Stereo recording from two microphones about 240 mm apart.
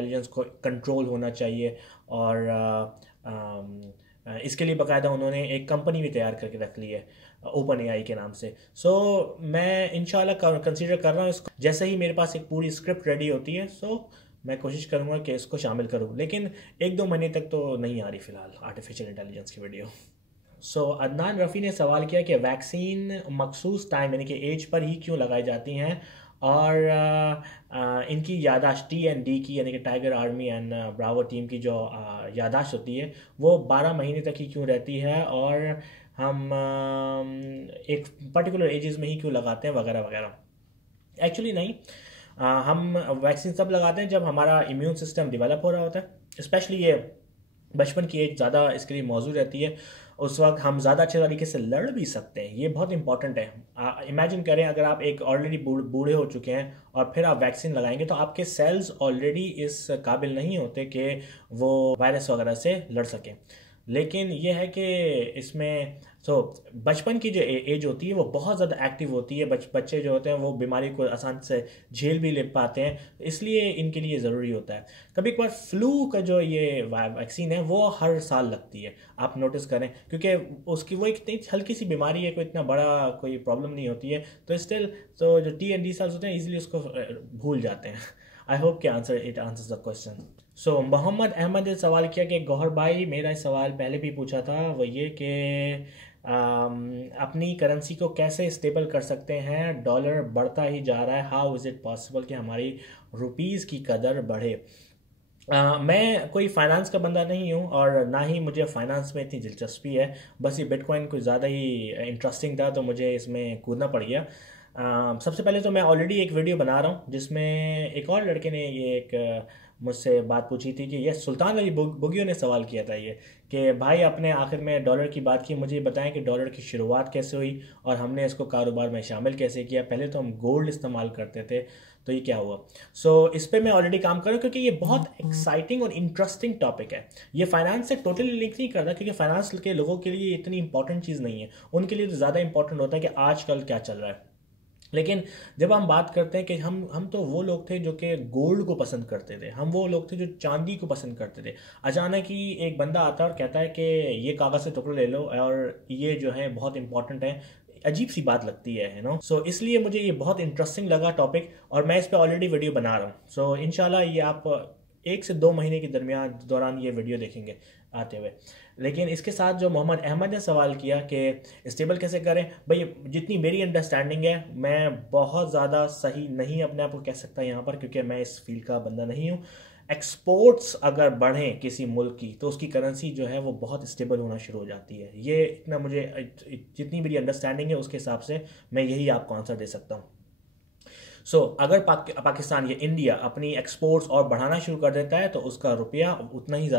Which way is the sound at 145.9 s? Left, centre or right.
Right.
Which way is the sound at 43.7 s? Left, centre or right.
Right.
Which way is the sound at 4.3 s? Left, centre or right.
Right.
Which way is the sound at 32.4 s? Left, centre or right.
Right.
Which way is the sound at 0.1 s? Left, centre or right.
Right.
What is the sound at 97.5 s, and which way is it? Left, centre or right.
Speech, right.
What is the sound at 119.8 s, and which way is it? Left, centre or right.
Speech, right.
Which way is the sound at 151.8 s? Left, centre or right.
Right.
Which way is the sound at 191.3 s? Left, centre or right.
Right.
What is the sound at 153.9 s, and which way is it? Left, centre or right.
Speech, right.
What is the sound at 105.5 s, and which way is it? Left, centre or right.
Speech, right.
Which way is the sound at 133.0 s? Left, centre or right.
Right.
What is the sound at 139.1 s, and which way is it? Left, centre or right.
Speech, right.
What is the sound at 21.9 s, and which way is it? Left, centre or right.
Speech, right.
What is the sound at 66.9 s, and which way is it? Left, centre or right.
Speech, right.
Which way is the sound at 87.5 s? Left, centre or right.
Right.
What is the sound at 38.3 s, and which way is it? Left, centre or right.
Speech, right.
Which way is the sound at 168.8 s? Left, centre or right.
Right.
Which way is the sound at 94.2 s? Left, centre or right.
Right.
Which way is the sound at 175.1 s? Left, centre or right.
Right.